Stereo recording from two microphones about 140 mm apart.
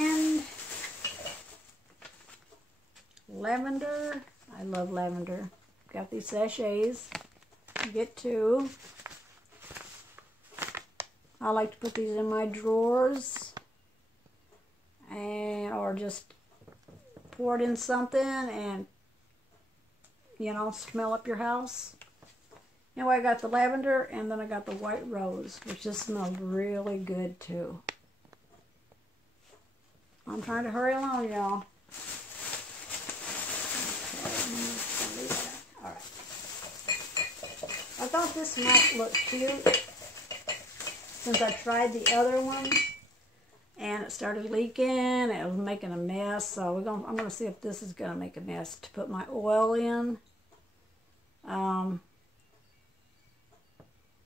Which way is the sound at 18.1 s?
Centre (ahead or behind).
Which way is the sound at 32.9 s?
10° left (ahead or behind).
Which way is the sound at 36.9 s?
30° left (ahead or behind).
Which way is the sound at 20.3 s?
5° right (ahead or behind).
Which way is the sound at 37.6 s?
25° left (ahead or behind).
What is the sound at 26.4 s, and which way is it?
Speech, 10° left (ahead or behind).